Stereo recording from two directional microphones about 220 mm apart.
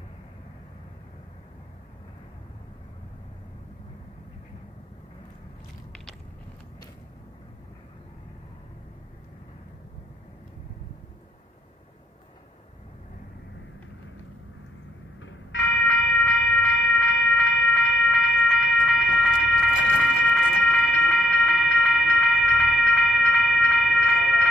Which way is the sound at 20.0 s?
5° left (ahead or behind).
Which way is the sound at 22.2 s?
Centre (ahead or behind).